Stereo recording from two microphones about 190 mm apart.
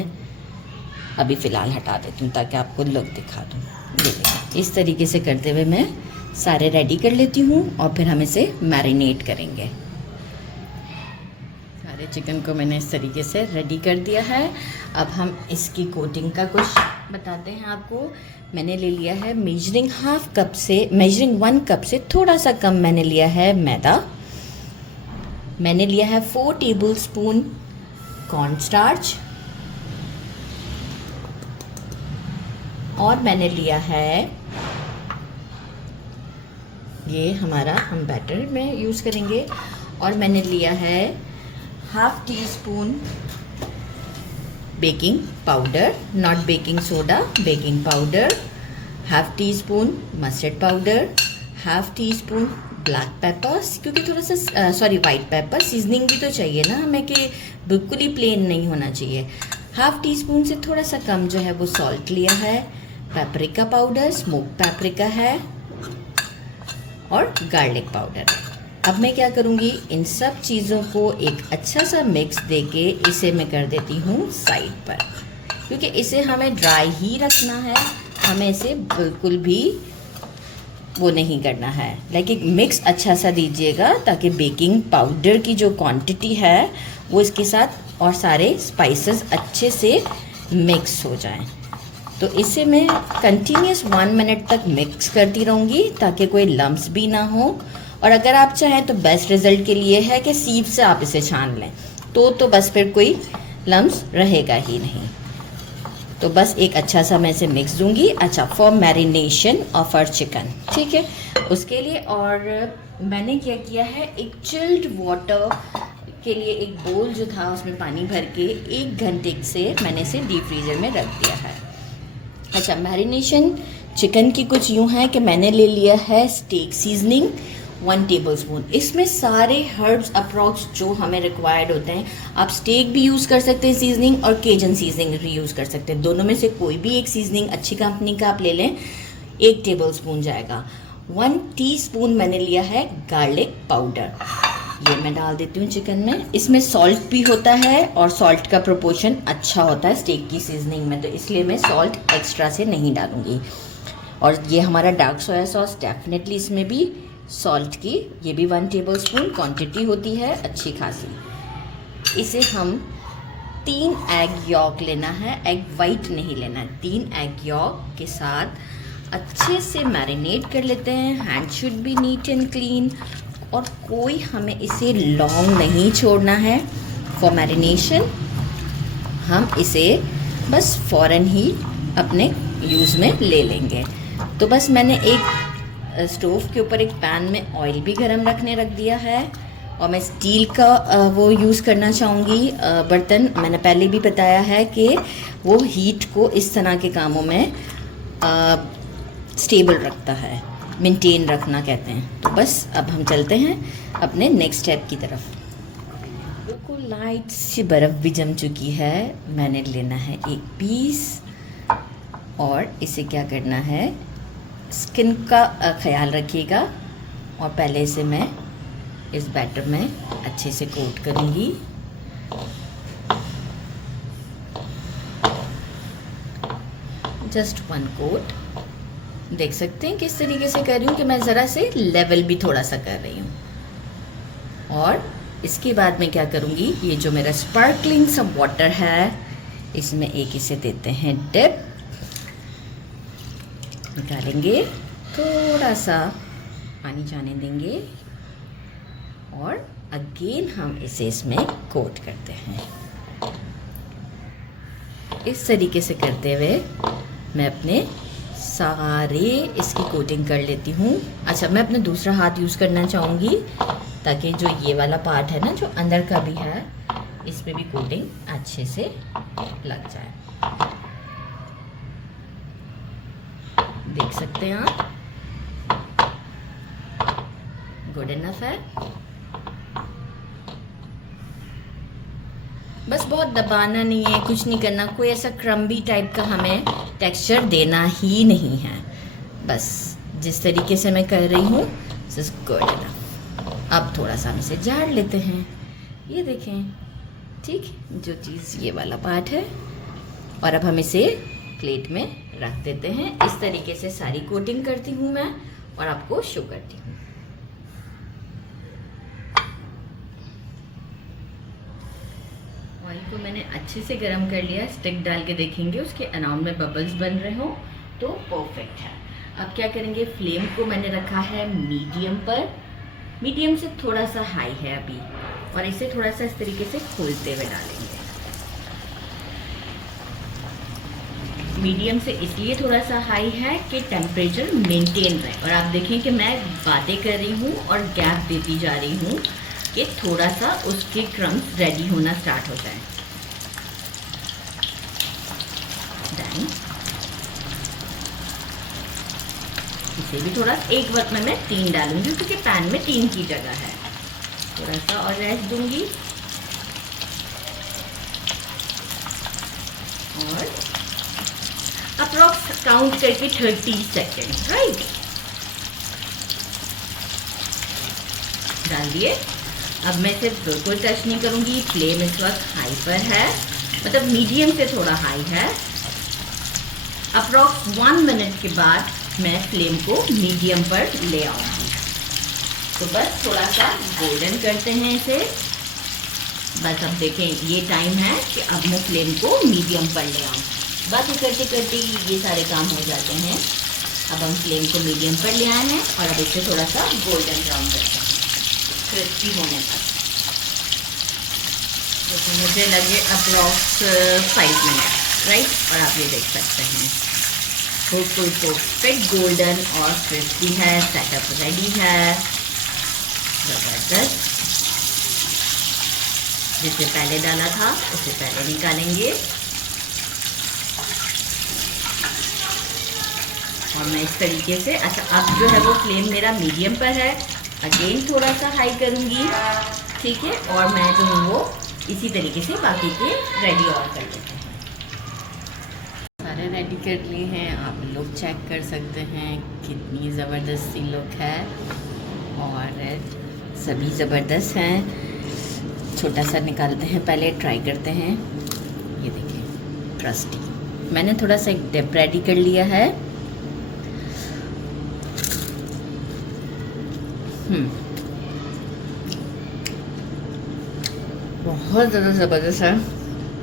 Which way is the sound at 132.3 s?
55° left (ahead or behind).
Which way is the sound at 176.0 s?
60° left (ahead or behind).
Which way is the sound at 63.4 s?
60° left (ahead or behind).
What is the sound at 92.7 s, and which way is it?
A woman's voice, 55° left (ahead or behind).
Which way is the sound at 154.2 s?
55° left (ahead or behind).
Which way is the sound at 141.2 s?
50° left (ahead or behind).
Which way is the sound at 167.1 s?
65° left (ahead or behind).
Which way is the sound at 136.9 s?
50° left (ahead or behind).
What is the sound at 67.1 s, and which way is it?
Dishes, 60° left (ahead or behind).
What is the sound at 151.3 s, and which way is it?
Speech, 15° left (ahead or behind).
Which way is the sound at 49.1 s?
60° left (ahead or behind).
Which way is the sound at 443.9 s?
55° left (ahead or behind).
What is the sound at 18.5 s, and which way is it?
A woman's voice, 55° left (ahead or behind).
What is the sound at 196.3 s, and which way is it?
A woman's voice, 60° left (ahead or behind).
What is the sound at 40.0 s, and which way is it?
A woman's voice, 60° left (ahead or behind).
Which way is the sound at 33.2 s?
60° left (ahead or behind).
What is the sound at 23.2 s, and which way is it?
A woman's voice, 50° left (ahead or behind).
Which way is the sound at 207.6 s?
60° left (ahead or behind).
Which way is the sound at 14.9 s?
65° left (ahead or behind).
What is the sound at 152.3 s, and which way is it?
A woman's voice, 50° left (ahead or behind).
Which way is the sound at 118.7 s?
60° left (ahead or behind).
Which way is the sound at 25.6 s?
60° left (ahead or behind).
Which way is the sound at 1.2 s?
55° left (ahead or behind).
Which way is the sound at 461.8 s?
60° left (ahead or behind).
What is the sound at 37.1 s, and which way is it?
A woman's voice, 50° left (ahead or behind).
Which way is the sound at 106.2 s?
55° left (ahead or behind).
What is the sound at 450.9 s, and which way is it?
A woman's voice, 65° left (ahead or behind).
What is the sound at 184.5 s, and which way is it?
Speech, 65° left (ahead or behind).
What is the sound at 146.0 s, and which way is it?
Speech, 60° left (ahead or behind).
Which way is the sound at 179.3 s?
65° left (ahead or behind).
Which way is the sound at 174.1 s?
60° left (ahead or behind).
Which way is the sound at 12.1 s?
70° left (ahead or behind).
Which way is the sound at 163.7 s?
50° left (ahead or behind).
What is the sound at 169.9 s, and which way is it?
Speech, 60° left (ahead or behind).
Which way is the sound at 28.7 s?
55° left (ahead or behind).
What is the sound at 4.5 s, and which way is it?
A woman's voice, 55° left (ahead or behind).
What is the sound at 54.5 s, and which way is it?
Dishes, 55° left (ahead or behind).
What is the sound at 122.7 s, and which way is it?
A woman's voice, 55° left (ahead or behind).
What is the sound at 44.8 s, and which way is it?
A woman's voice, 65° left (ahead or behind).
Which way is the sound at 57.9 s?
60° left (ahead or behind).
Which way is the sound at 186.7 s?
60° left (ahead or behind).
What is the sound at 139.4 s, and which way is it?
A woman's voice, 50° left (ahead or behind).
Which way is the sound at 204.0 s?
60° left (ahead or behind).